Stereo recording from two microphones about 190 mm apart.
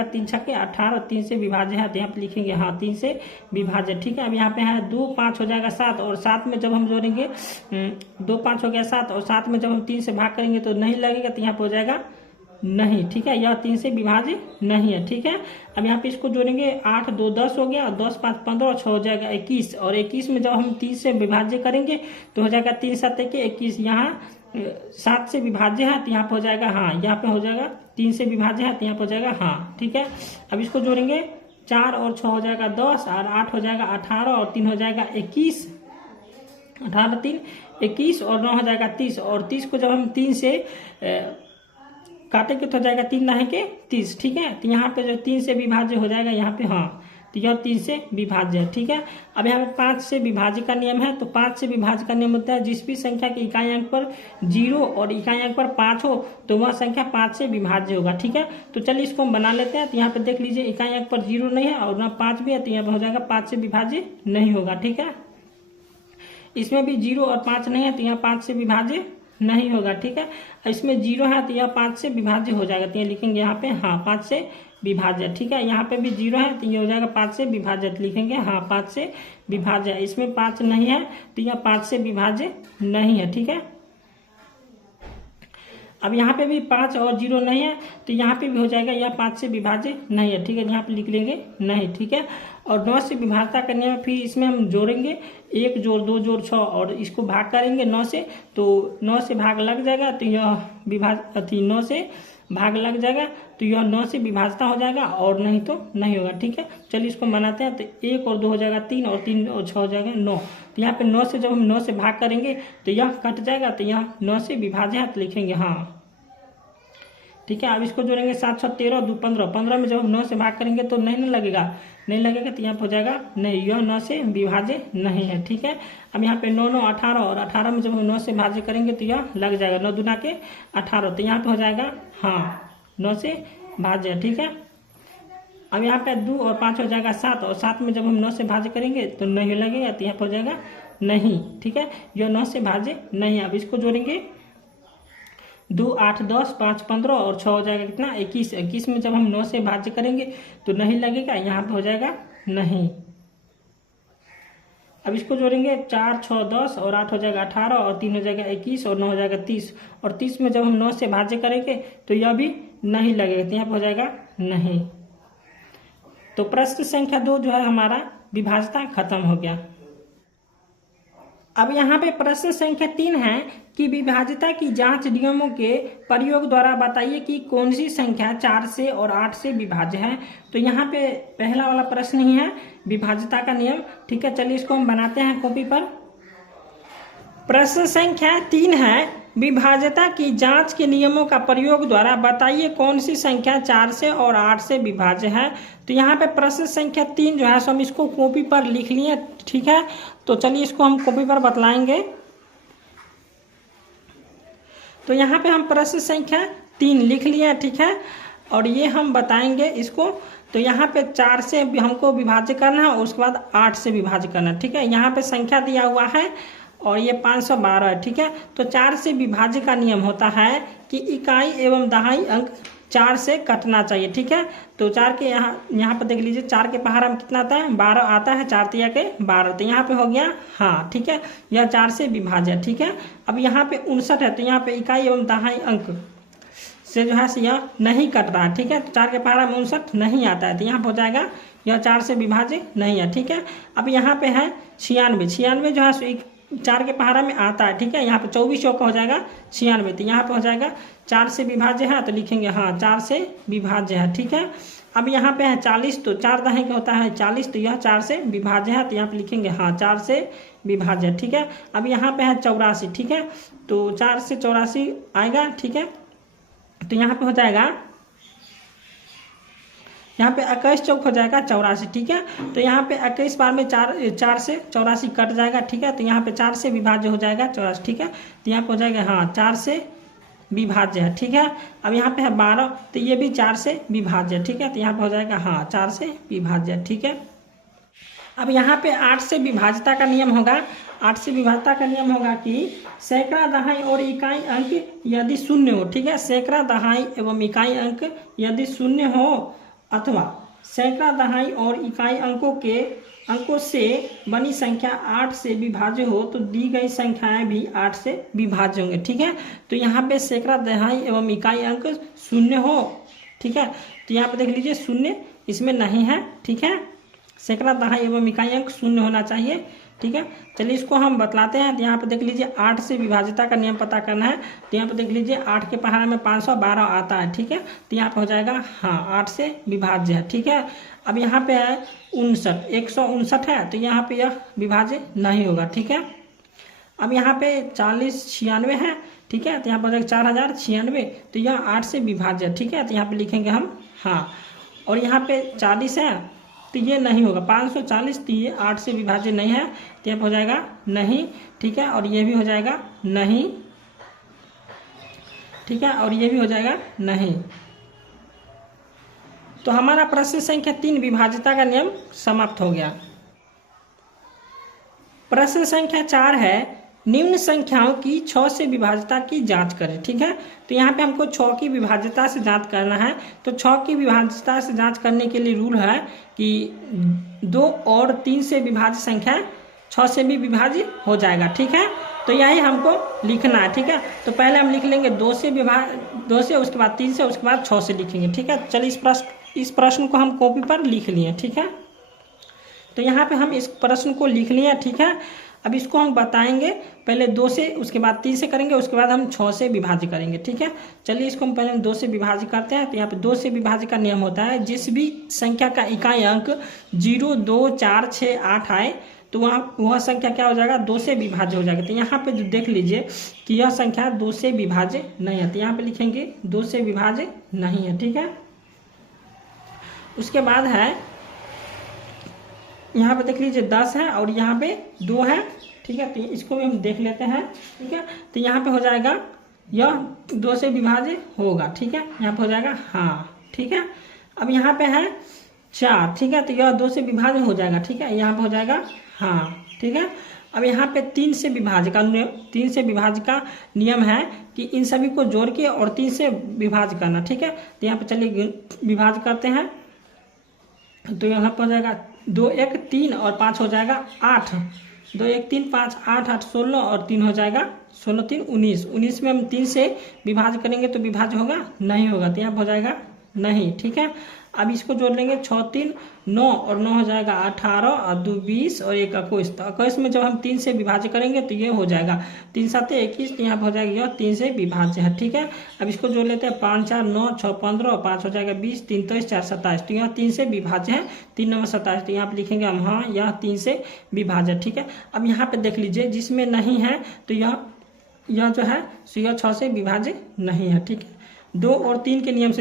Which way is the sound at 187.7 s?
40° right (ahead or behind).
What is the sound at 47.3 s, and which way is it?
Speech, 45° left (ahead or behind).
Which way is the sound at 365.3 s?
45° right (ahead or behind).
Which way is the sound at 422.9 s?
50° right (ahead or behind).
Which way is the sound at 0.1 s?
45° left (ahead or behind).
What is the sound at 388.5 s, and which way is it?
Speech, 40° right (ahead or behind).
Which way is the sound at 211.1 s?
45° right (ahead or behind).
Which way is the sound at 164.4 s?
40° left (ahead or behind).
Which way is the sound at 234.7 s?
45° right (ahead or behind).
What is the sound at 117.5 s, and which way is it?
Speech, 45° left (ahead or behind).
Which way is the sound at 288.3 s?
50° right (ahead or behind).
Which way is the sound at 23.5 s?
45° left (ahead or behind).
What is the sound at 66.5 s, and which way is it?
Speech, 45° left (ahead or behind).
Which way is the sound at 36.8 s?
40° left (ahead or behind).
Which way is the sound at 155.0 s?
45° left (ahead or behind).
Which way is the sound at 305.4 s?
50° right (ahead or behind).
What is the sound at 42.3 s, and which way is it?
A woman's voice, 40° left (ahead or behind).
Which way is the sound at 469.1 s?
55° right (ahead or behind).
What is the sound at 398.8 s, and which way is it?
Speech, 50° right (ahead or behind).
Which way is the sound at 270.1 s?
45° right (ahead or behind).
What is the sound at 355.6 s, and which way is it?
A woman's voice, 50° right (ahead or behind).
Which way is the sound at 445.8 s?
55° right (ahead or behind).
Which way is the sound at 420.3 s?
50° right (ahead or behind).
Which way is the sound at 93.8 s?
45° left (ahead or behind).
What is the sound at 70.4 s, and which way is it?
Speech, 45° left (ahead or behind).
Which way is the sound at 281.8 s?
45° right (ahead or behind).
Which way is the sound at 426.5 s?
60° right (ahead or behind).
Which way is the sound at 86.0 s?
40° left (ahead or behind).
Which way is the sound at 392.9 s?
50° right (ahead or behind).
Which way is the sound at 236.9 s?
45° right (ahead or behind).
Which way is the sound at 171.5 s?
45° left (ahead or behind).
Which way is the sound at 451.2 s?
55° right (ahead or behind).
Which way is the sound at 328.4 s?
55° right (ahead or behind).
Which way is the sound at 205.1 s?
45° right (ahead or behind).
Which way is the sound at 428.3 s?
50° right (ahead or behind).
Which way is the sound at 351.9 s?
50° right (ahead or behind).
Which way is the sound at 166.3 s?
40° left (ahead or behind).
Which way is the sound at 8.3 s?
45° left (ahead or behind).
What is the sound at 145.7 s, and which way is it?
Speech, 45° left (ahead or behind).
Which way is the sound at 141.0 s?
45° left (ahead or behind).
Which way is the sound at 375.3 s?
55° right (ahead or behind).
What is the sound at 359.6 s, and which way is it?
A woman's voice, 45° right (ahead or behind).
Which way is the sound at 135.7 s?
45° left (ahead or behind).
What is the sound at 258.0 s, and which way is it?
Speech, 45° right (ahead or behind).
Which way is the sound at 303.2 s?
50° right (ahead or behind).